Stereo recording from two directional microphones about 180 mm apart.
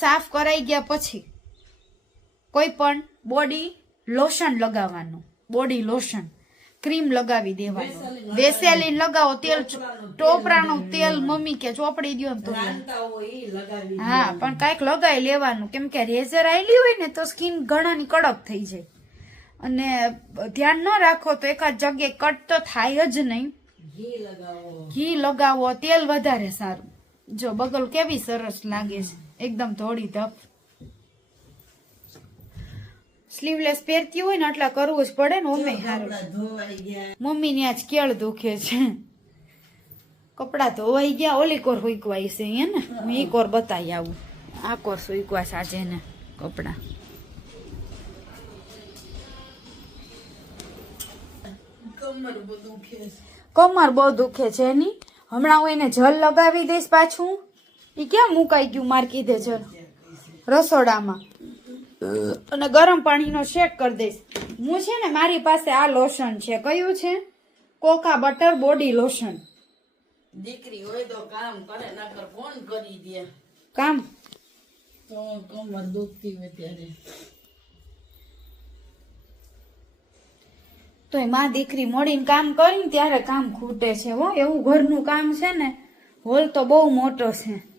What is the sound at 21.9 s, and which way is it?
Speech, 10° right (ahead or behind).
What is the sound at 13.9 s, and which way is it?
A woman's voice, 5° right (ahead or behind).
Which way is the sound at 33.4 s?
10° right (ahead or behind).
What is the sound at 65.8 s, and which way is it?
A woman's voice, 10° right (ahead or behind).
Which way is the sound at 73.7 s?
5° right (ahead or behind).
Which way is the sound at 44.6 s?
20° right (ahead or behind).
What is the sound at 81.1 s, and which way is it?
A woman's voice, 20° right (ahead or behind).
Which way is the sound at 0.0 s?
5° right (ahead or behind).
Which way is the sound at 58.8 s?
25° right (ahead or behind).